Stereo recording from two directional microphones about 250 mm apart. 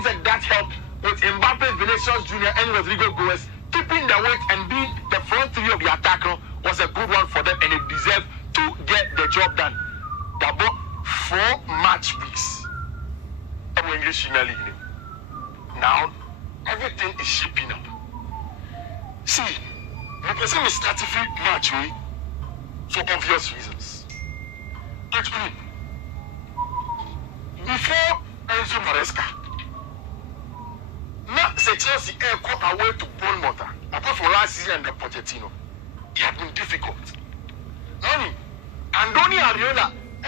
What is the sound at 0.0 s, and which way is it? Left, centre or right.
Music, left.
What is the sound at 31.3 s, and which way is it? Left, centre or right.
Speech, left.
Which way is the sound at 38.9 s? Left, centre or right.
Left.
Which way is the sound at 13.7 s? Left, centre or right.
Left.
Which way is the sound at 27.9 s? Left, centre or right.
Left.